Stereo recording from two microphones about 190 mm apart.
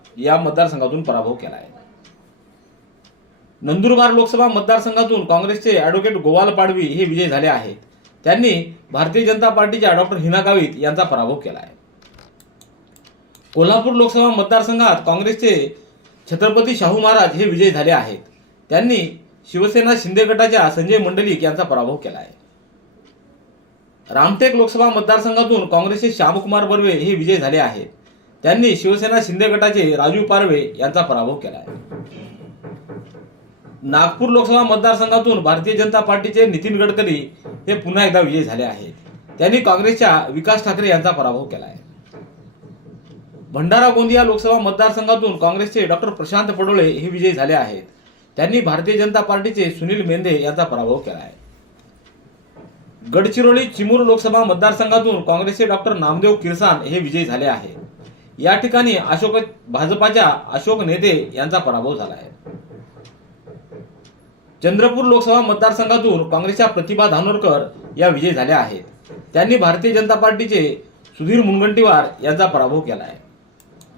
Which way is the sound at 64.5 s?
60° left (ahead or behind).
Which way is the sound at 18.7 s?
60° left (ahead or behind).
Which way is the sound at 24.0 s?
60° left (ahead or behind).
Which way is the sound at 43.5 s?
60° left (ahead or behind).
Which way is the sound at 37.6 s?
60° left (ahead or behind).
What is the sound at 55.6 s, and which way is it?
Speech, 60° left (ahead or behind).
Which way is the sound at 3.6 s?
60° left (ahead or behind).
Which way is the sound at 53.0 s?
55° left (ahead or behind).